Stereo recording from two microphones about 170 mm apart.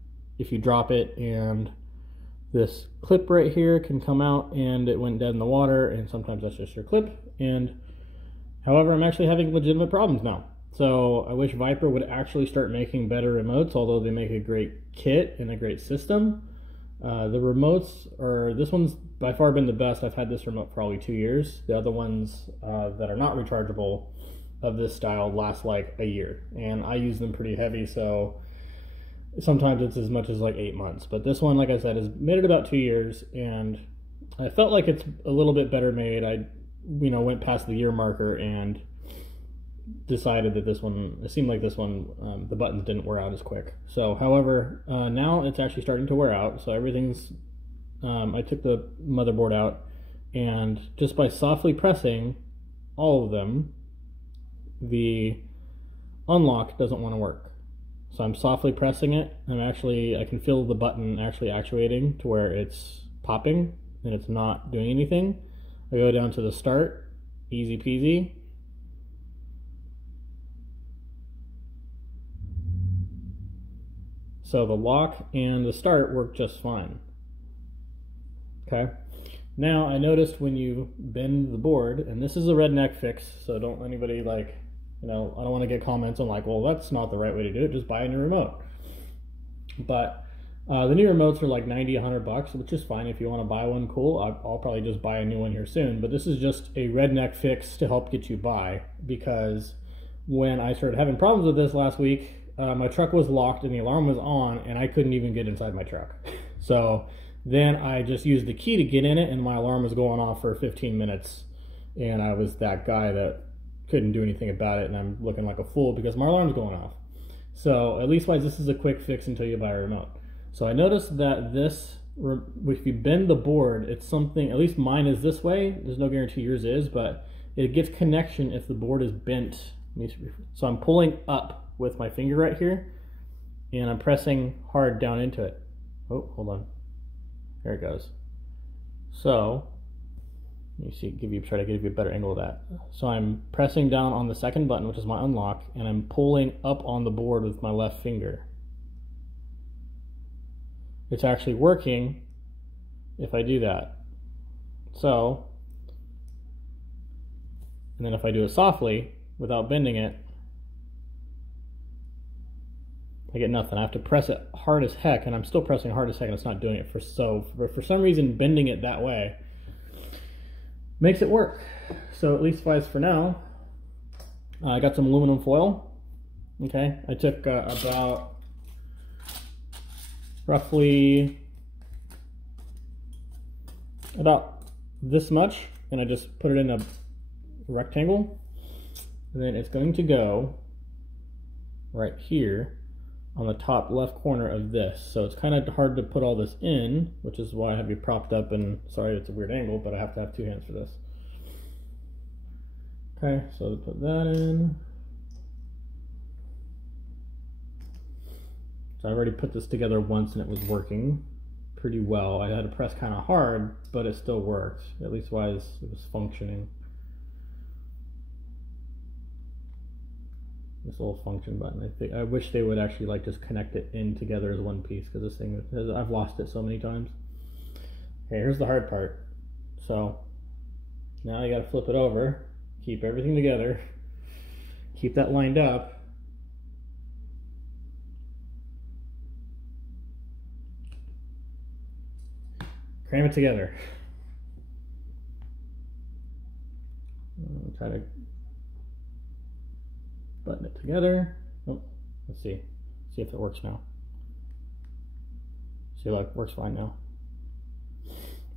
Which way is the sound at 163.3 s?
35° right (ahead or behind).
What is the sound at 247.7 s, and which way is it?
Speech, 45° right (ahead or behind).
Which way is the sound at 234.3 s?
50° right (ahead or behind).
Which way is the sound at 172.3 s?
40° right (ahead or behind).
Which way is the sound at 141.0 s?
30° right (ahead or behind).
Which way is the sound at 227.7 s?
50° right (ahead or behind).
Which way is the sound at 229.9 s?
45° right (ahead or behind).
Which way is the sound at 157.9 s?
35° right (ahead or behind).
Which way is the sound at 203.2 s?
45° right (ahead or behind).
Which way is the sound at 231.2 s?
45° right (ahead or behind).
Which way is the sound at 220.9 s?
45° right (ahead or behind).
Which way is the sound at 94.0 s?
40° right (ahead or behind).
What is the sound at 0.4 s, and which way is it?
A man's voice, 35° right (ahead or behind).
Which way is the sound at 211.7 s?
45° right (ahead or behind).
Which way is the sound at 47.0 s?
45° right (ahead or behind).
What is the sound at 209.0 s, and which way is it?
Speech, 45° right (ahead or behind).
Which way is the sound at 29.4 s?
45° right (ahead or behind).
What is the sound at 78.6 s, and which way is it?
Speech, 40° right (ahead or behind).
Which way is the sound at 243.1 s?
75° right (ahead or behind).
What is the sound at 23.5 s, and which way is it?
Speech, 40° right (ahead or behind).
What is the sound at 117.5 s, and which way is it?
Speech, 40° right (ahead or behind).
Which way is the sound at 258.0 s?
45° right (ahead or behind).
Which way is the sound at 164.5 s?
35° right (ahead or behind).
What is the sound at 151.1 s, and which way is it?
Speech, 30° right (ahead or behind).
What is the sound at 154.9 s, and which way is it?
Speech, 30° right (ahead or behind).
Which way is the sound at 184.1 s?
40° right (ahead or behind).